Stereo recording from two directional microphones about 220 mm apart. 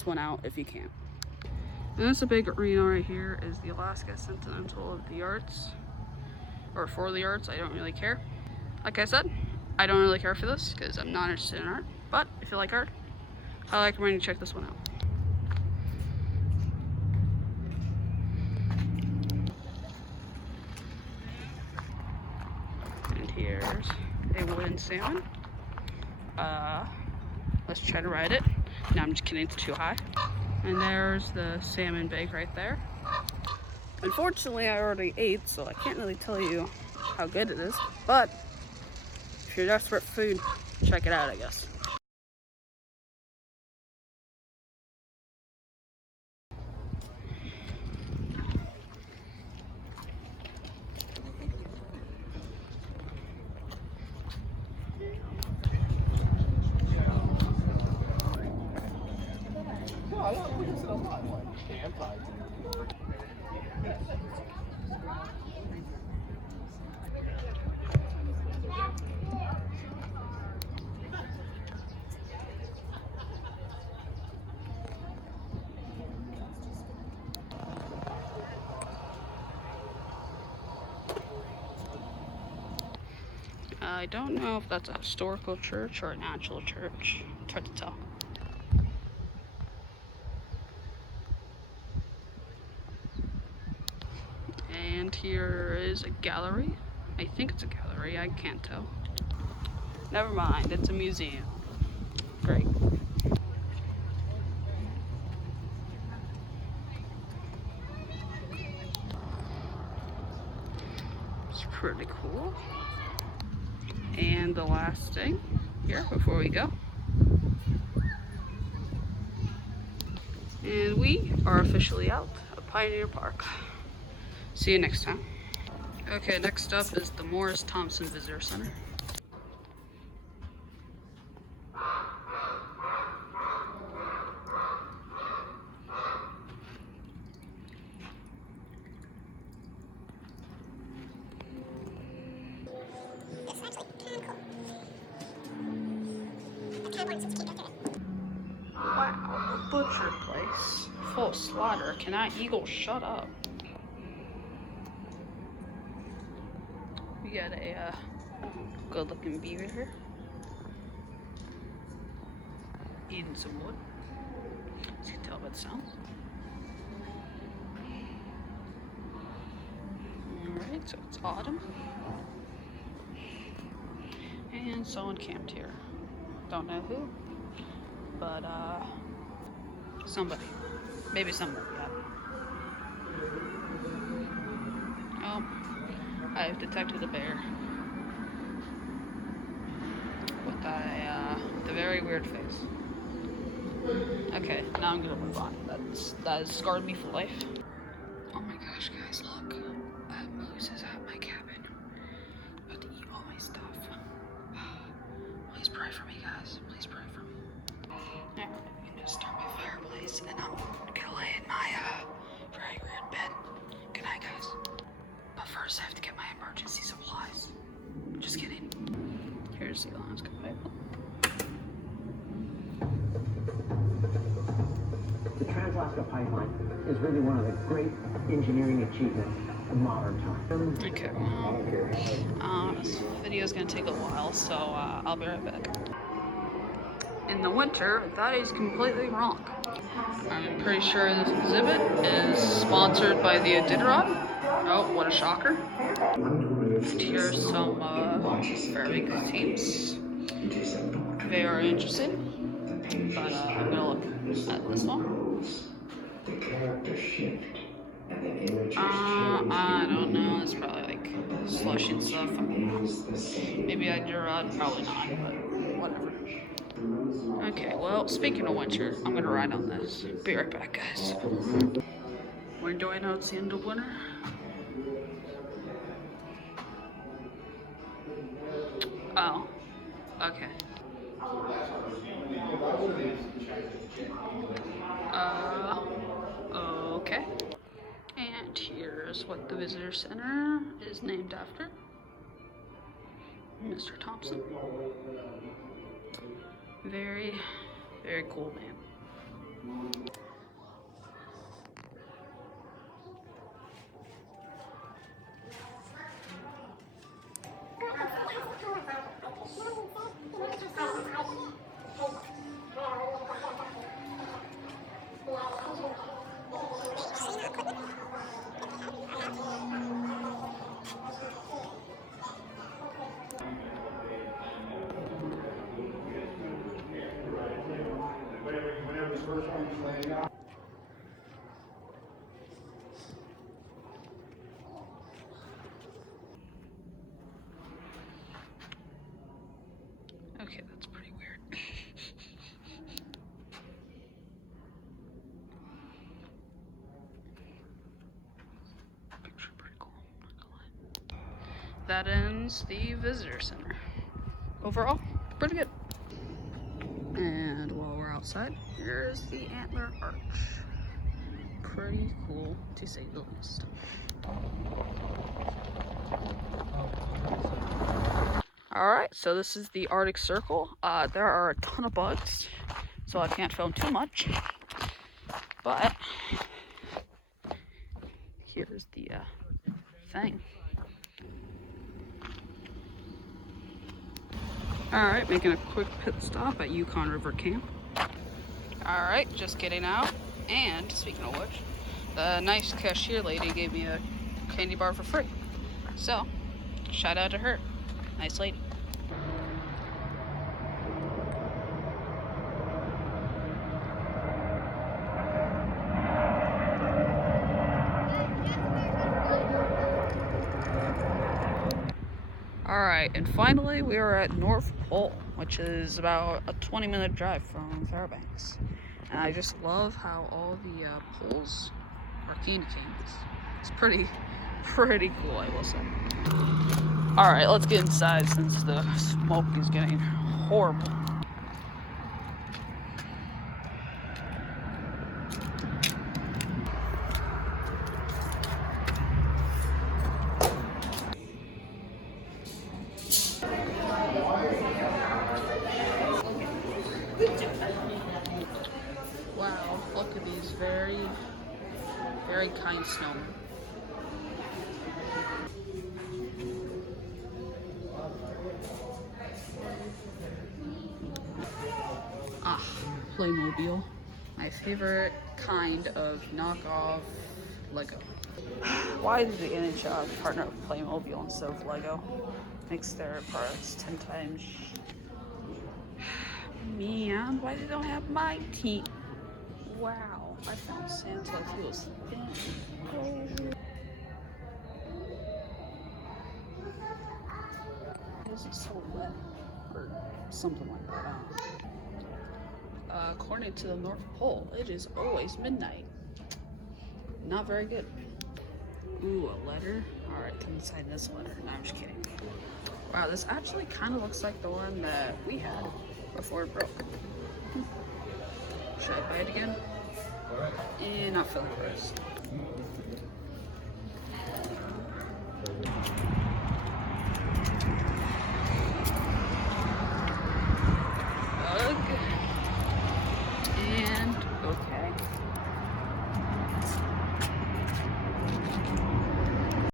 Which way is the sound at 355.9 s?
15° right (ahead or behind).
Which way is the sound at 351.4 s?
5° right (ahead or behind).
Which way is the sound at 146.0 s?
10° right (ahead or behind).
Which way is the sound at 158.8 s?
5° right (ahead or behind).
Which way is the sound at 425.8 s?
45° right (ahead or behind).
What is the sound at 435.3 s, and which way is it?
Biting, 45° right (ahead or behind).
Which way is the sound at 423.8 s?
15° right (ahead or behind).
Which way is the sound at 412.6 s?
Centre (ahead or behind).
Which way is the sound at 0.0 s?
10° left (ahead or behind).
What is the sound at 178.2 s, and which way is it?
Speech, 10° right (ahead or behind).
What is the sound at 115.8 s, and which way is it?
Speech, 5° right (ahead or behind).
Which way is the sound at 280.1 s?
5° right (ahead or behind).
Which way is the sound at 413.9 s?
10° right (ahead or behind).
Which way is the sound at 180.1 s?
5° right (ahead or behind).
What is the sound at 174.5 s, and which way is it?
Speech, centre (ahead or behind).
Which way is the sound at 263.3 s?
Centre (ahead or behind).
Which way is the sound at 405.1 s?
10° right (ahead or behind).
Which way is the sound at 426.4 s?
25° right (ahead or behind).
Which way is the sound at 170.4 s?
Centre (ahead or behind).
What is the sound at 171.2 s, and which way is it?
Speech, 5° left (ahead or behind).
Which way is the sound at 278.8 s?
10° right (ahead or behind).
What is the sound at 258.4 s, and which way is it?
Speech, 10° right (ahead or behind).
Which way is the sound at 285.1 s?
5° right (ahead or behind).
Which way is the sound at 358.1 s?
15° right (ahead or behind).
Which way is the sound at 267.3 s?
5° right (ahead or behind).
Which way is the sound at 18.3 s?
Centre (ahead or behind).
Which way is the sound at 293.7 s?
5° right (ahead or behind).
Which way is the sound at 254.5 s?
10° right (ahead or behind).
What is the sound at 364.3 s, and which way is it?
Boat, 25° right (ahead or behind).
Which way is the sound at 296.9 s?
5° right (ahead or behind).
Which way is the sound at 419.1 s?
15° right (ahead or behind).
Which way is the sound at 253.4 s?
10° right (ahead or behind).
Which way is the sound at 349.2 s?
10° right (ahead or behind).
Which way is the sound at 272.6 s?
10° right (ahead or behind).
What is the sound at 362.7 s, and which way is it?
Speech, 15° right (ahead or behind).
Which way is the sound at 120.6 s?
5° right (ahead or behind).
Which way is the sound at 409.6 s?
10° right (ahead or behind).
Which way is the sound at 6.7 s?
10° right (ahead or behind).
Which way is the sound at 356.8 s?
10° right (ahead or behind).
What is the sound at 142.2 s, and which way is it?
Music, 5° right (ahead or behind).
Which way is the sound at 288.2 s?
5° right (ahead or behind).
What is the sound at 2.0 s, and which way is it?
Speech, 5° right (ahead or behind).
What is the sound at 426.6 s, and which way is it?
Speech, centre (ahead or behind).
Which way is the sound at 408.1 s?
40° left (ahead or behind).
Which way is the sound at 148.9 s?
10° right (ahead or behind).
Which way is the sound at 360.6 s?
10° right (ahead or behind).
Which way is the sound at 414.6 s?
10° right (ahead or behind).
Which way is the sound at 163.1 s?
10° right (ahead or behind).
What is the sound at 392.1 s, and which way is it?
Speech, centre (ahead or behind).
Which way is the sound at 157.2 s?
10° right (ahead or behind).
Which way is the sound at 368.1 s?
15° left (ahead or behind).